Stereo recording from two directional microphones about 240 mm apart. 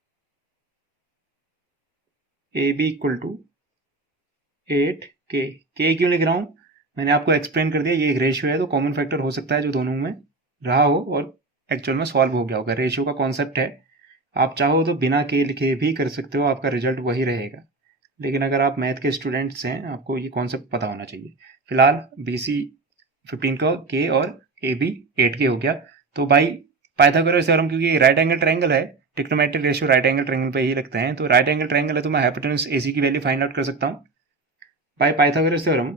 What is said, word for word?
A B equal to eight के। के क्यों लिख रहा हूँ, मैंने आपको एक्सप्लेन कर दिया, ये एक रेशियो है तो कॉमन फैक्टर हो सकता है जो दोनों में रहा हो और एक्चुअल में सॉल्व हो गया होगा। रेशियो का कॉन्सेप्ट है, आप चाहो तो बिना के लिखे भी कर सकते हो, आपका रिजल्ट वही रहेगा। लेकिन अगर आप मैथ के स्टूडेंट्स हैं आपको ये कॉन्सेप्ट पता होना चाहिए। फिलहाल बी सी फिफ्टीन का के और ए बी एट के हो गया। तो भाई पाइथागोरस थ्योरम, क्योंकि राइट एंगल ट्रायंगल है, trigonometric ratio right angle triangle पे ही रखते हैं, तो राइट एंगल ट्रायंगल है तो मैं हाइपोटेन्यूज एसी की वैल्यू फाइंड आउट कर सकता हूँ बाय पाइथागोरस थ्योरम।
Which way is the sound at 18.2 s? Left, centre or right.
Right.